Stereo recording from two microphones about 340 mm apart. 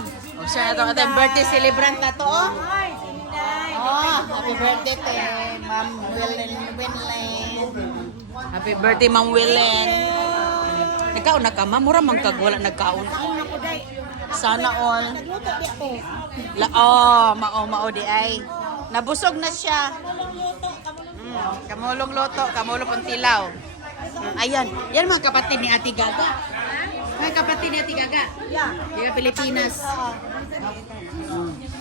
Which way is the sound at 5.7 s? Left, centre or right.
Centre.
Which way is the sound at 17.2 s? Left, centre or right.
Centre.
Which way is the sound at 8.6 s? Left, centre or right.
Right.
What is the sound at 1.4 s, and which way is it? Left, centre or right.
A woman's voice, right.